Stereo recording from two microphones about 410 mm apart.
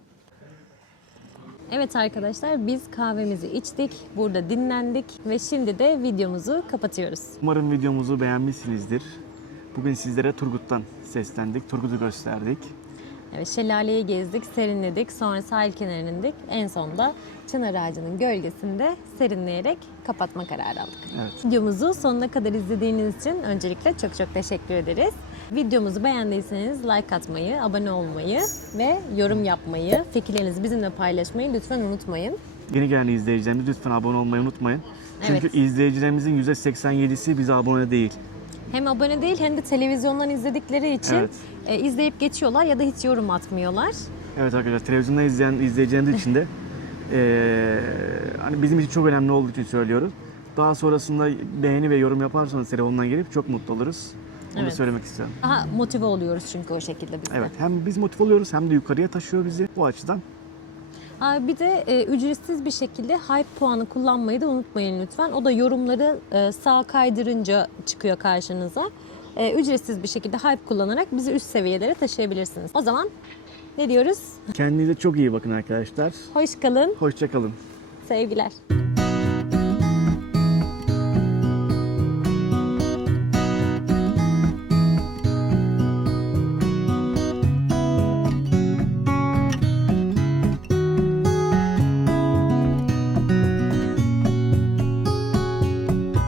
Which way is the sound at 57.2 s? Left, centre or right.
Right.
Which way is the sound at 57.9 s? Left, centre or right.
Right.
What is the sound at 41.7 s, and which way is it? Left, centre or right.
Speech, left.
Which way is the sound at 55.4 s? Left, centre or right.
Left.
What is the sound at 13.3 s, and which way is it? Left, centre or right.
A woman's voice, left.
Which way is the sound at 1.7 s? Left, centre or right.
Left.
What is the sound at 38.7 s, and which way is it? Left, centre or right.
A woman's voice, left.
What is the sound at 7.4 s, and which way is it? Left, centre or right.
Speech, right.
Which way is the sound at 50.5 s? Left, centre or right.
Right.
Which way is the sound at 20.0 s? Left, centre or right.
Centre.